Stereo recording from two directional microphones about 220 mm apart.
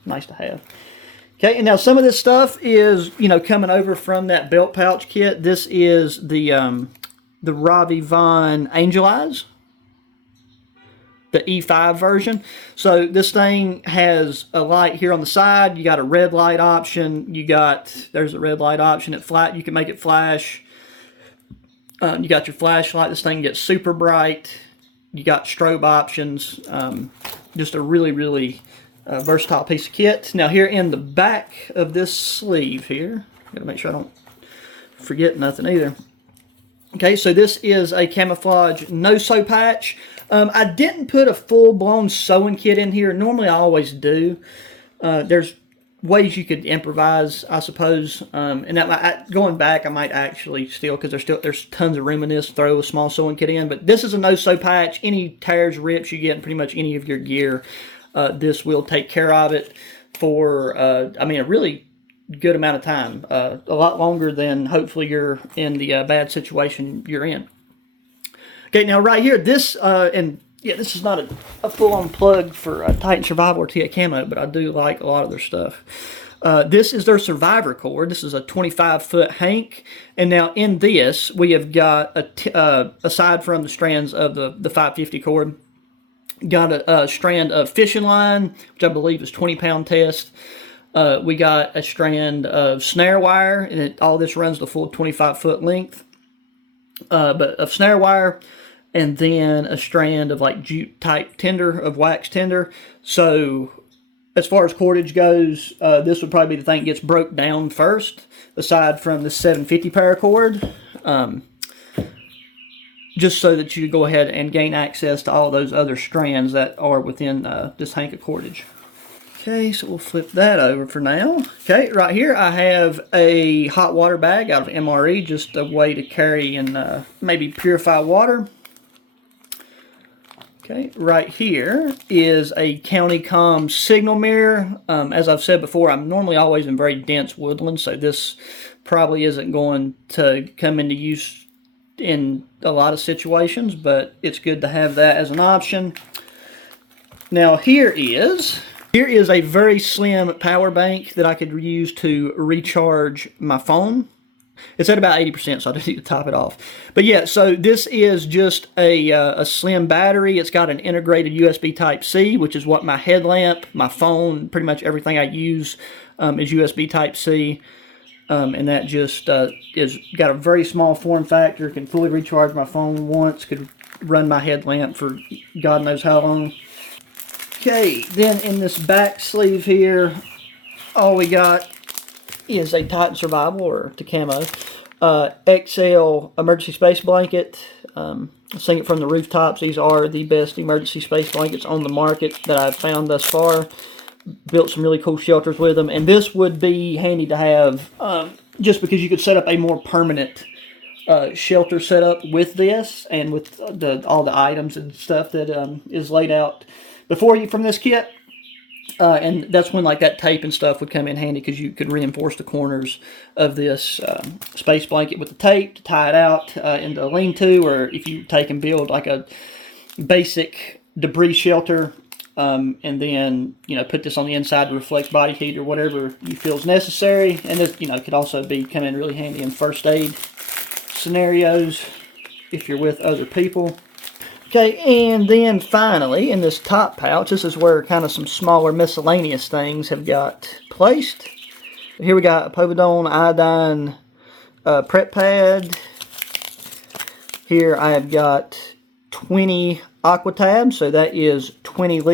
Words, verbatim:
nice to have. Okay, and now some of this stuff is, you know, coming over from that belt pouch kit. This is the um, the Ravi Vaughn Angel Eyes, the E five version. So this thing has a light here on the side. You got a red light option. You got, there's a red light option. It flat, you can make it flash. Um, you got your flashlight. This thing gets super bright. You got strobe options. Um, just a really, really uh, versatile piece of kit. Now here in the back of this sleeve here, gotta make sure I don't forget nothing either. Okay, so this is a camouflage no-sew patch. Um, I didn't put a full-blown sewing kit in here. Normally I always do. Uh, there's ways you could improvise, I suppose. Um, and that might, going back, I might actually still, because there's still there's tons of room in this, throw a small sewing kit in. But this is a no-sew patch. Any tears, rips you get in pretty much any of your gear, uh, this will take care of it for, uh, I mean, a really good amount of time. Uh, a lot longer than hopefully you're in the uh, bad situation you're in. Okay, now right here, this, uh, and yeah, this is not a, a full-on plug for uh, Titan Survival or T A Camo, but I do like a lot of their stuff. Uh, this is their Survivor cord. This is a twenty-five foot hank. And now in this, we have got, a t uh, aside from the strands of the, the five fifty cord, got a, a strand of fishing line, which I believe is twenty pound test. Uh, we got a strand of snare wire, and it, all this runs the full twenty-five foot length. Uh, but of snare wire, and then a strand of like jute type tinder, of wax tinder. So as far as cordage goes, uh, this would probably be the thing that gets broke down first, aside from the seven fifty paracord. Um, just so that you go ahead and gain access to all those other strands that are within uh, this hank of cordage. Okay, so we'll flip that over for now. Okay, right here I have a hot water bag out of M R E, just a way to carry and uh, maybe purify water. Okay, right here is a CountyComm signal mirror. Um, as I've said before, I'm normally always in very dense woodland, so this probably isn't going to come into use in a lot of situations, but it's good to have that as an option. Now here is... Here is a very slim power bank that I could use to recharge my phone. It's at about eighty percent, so I just need to top it off. But yeah, so this is just a, uh, a slim battery. It's got an integrated U S B Type C, which is what my headlamp, my phone, pretty much everything I use um, is U S B Type C. Um, and that just uh, is got a very small form factor. Can fully recharge my phone once. Could run my headlamp for God knows how long. Okay, then in this back sleeve here, all we got is a Titan Survival or T A Camo uh, X L emergency space blanket. Um, Sing It From the Rooftops. These are the best emergency space blankets on the market that I've found thus far. Built some really cool shelters with them, and this would be handy to have um, just because you could set up a more permanent uh, shelter setup with this and with the, all the items and stuff that um, is laid out before you from this kit. Uh, and that's when like that tape and stuff would come in handy, because you could reinforce the corners of this um, space blanket with the tape to tie it out uh, into a lean-to, or if you take and build like a basic debris shelter, um, and then you know put this on the inside to reflect body heat or whatever you feel is necessary. And this you know could also be come in really handy in first aid scenarios if you're with other people. Okay, and then finally, in this top pouch, this is where kind of some smaller miscellaneous things have got placed. Here we got a Povidone iodine uh, prep pad. Here I have got twenty aqua tabs, so that is twenty liters.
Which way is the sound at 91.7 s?
55° left (ahead or behind).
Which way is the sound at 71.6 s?
Centre (ahead or behind).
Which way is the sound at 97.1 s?
60° left (ahead or behind).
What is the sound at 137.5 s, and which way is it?
Speech, 55° left (ahead or behind).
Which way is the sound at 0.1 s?
35° left (ahead or behind).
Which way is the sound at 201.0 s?
55° left (ahead or behind).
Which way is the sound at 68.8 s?
55° left (ahead or behind).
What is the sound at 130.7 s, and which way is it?
Speech, 50° left (ahead or behind).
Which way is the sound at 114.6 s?
50° left (ahead or behind).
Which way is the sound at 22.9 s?
55° left (ahead or behind).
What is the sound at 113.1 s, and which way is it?
Speech, 55° left (ahead or behind).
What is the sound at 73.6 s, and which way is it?
Speech, 55° left (ahead or behind).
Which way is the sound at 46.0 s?
50° left (ahead or behind).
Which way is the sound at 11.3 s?
60° left (ahead or behind).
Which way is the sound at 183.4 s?
25° left (ahead or behind).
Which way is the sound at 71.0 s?
20° left (ahead or behind).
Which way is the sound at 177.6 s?
50° left (ahead or behind).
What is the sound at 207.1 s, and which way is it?
Speech, 30° left (ahead or behind).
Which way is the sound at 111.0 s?
60° left (ahead or behind).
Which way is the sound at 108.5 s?
45° left (ahead or behind).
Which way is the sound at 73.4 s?
35° left (ahead or behind).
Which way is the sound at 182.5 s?
25° left (ahead or behind).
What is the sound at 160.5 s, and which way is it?
Speech, 55° left (ahead or behind).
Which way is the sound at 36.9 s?
55° left (ahead or behind).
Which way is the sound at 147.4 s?
45° left (ahead or behind).